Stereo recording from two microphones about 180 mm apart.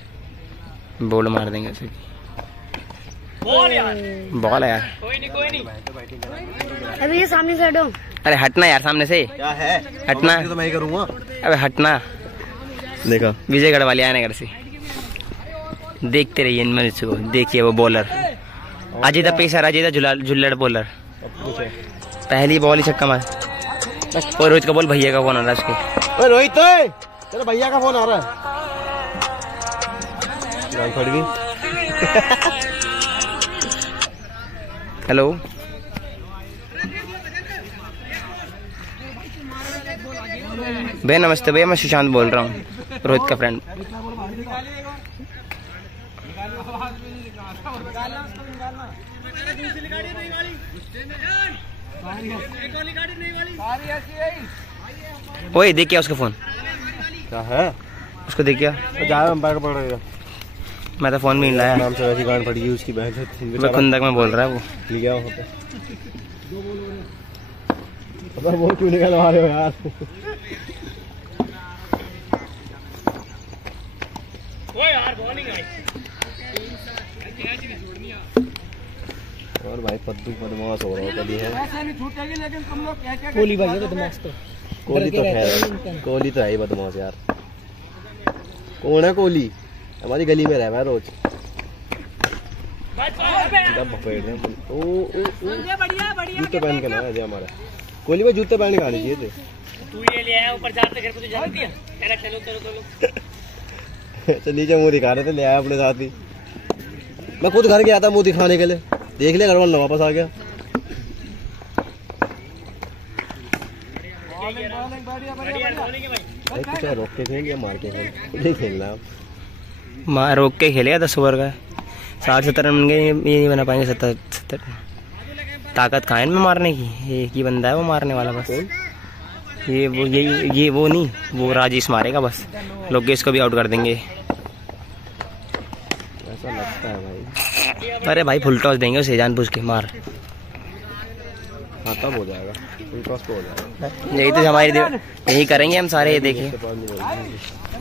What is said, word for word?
बोल मार देंगे उसे। बॉल यार, बॉल है यार। कोई नहीं कोई नहीं, अभी ये सामने से हटो। अरे हटना यार सामने से। क्या है हटना? तो मैं ही करूँगा। अबे हटना। देखो विजय गढ़वाली आने घर से देखते रहिए इन मनुष्य को। देखिए वो बॉलर अजय दा पेसर, अजय दा झुल्लड़ बॉलर। पहली बॉल ही छक्का मार। और रोहित का बॉल, भैया का फोन आ रहा है उसके। रोहित तेरे भैया का फोन आ रहा है। फट गई। हेलो भैया, नमस्ते भैया, मैं सुशांत बोल रहा हूँ, रोहित का फ्रेंड। ओए देखिए उसका फोन। क्या है उसको? देखिए अंपायर का पड़ रहेगा। मैं तो फोन भी नहीं लाया। नाम से वैसी गांड पड़ी उसकी बहन। खुंदक में बोल रहा है वो। लिया वहाँ पे। पता वो क्यों निकलवा रहे हो यार? वो यार बॉलिंग आई। और भाई पद्दू बदमाश हो रहा है कभी है। कोहली भाई है बदमाश तो। कोहली तो है, कोहली तो है ही बदमाश यार। कौन है कोहली? हमारी गली में रहा है रोज। ओ ओ जूते पहन के ना है हमारा। कोहली में जूते पहन के आने चाहिए थे। तू ये ले आया ऊपर जाते घर पे, तो जानती है। कह रहा चलो चलो चलो। तो नीचे मुंह दिखा रहे थे, ले आया अपने साथ ही। मैं खुद घर गया था मुंह दिखाने के लिए, देख लिया घर वाला वापस आ गया। कुछ रोक के खेलेंगे या मार के खेलेंगे? खेलना आप मार रोक के खेलेगा। दस ओवर का साठ सत्तर रन बन गए, ये नहीं बना पाएंगे। सत्तर सत्तर ताकत कहाँ है इनमें मारने की? एक ही बंदा है वो मारने वाला बस। ये वो ये ये वो नहीं, वो राजेश मारेगा बस। लोकेश को भी आउट कर देंगे ऐसा लगता है भाई। अरे भाई फुल टॉस देंगे उसे जानबूझ के। मार हाँ तब हो जाएगा, फुल टॉस तो हो जाएगा। यही तो हमारी यही करेंगे हम सारे। ये देखिए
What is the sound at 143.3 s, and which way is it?
Speech, 45° left (ahead or behind).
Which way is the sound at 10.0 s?
5° right (ahead or behind).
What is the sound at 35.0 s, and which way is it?
Speech, 15° right (ahead or behind).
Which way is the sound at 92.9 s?
60° right (ahead or behind).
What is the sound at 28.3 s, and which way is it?
Music, 20° right (ahead or behind).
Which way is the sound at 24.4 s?
5° left (ahead or behind).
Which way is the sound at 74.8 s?
65° right (ahead or behind).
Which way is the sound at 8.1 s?
10° right (ahead or behind).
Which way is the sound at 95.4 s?
10° left (ahead or behind).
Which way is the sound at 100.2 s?
50° right (ahead or behind).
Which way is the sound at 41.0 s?
20° right (ahead or behind).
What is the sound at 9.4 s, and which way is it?
Speech, 20° right (ahead or behind).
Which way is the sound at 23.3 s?
20° right (ahead or behind).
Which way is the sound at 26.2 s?
25° left (ahead or behind).